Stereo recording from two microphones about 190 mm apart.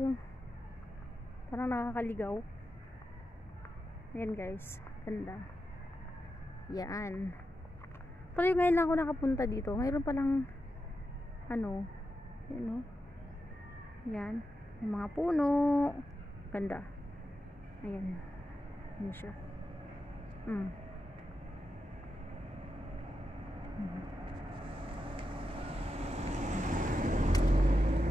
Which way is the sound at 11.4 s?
10° left (ahead or behind).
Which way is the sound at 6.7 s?
20° left (ahead or behind).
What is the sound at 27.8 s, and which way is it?
Vehicle, 30° right (ahead or behind).